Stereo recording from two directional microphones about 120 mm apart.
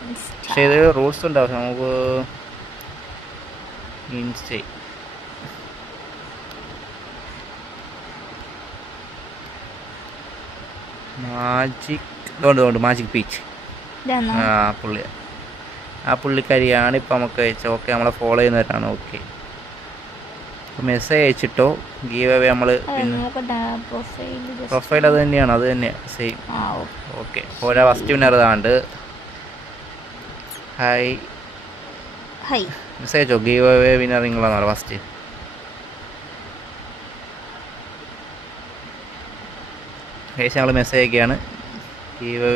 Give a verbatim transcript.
പക്ഷേ ഇത് റൂൾസ് ഉണ്ടാവും. നമുക്ക് ഇൻസ്റ്റേ മാജിക് ഇതുകൊണ്ട് കൊണ്ട് മാജിക് പീച്ച് ആ പുള്ളി ആ പുള്ളിക്കാരിയാണ് ഇപ്പം നമുക്ക് അയച്ചത്. ഓക്കെ, നമ്മളെ ഫോളോ ചെയ്യുന്നവരാണ്. ഓക്കെ, മെസ്സേജ് അയച്ചിട്ടോ ഗീവ് അവേ നമ്മൾ പ്രൊഫൈൽ അത് തന്നെയാണ്, അത് തന്നെയാണ് സെയിം. ഓക്കെ, ഓരോ ഫസ്റ്റ് വിന്നർ ഇതാണ്ട്. Hi hi message അയച്ചോ give away winner നിങ്ങളാണ് ഫസ്റ്റ്. ഏകദേശം ഞങ്ങൾ മെസ്സേജ് ഒക്കെയാണ് ഗീവ്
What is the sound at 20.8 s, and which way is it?
Speech, 15° right (ahead or behind).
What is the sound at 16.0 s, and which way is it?
Speech, 15° right (ahead or behind).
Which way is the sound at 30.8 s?
15° right (ahead or behind).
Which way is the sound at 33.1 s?
15° right (ahead or behind).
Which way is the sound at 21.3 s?
15° right (ahead or behind).